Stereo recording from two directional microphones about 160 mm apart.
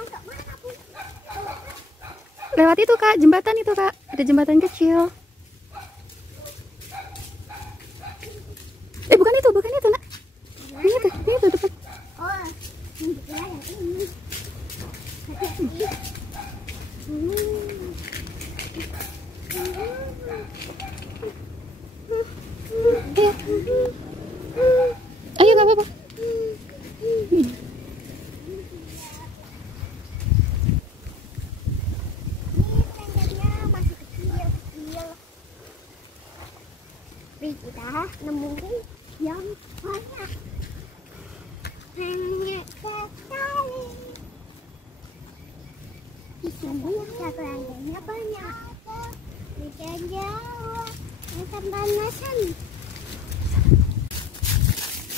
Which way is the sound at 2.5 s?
10° right (ahead or behind).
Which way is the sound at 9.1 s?
20° right (ahead or behind).